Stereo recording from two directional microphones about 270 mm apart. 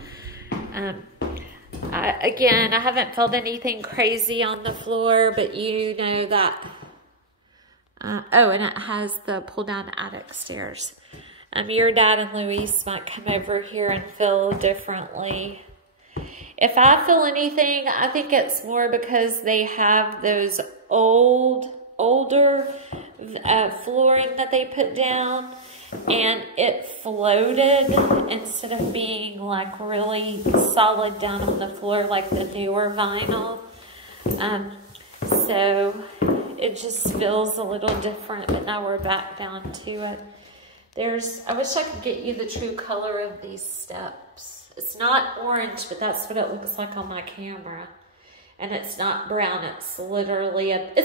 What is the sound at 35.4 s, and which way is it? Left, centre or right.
Speech, centre.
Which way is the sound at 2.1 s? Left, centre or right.
Right.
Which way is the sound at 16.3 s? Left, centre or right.
Right.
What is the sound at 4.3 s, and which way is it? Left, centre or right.
A woman's voice, centre.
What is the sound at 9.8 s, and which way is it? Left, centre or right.
Speech, right.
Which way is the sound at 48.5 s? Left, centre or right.
Centre.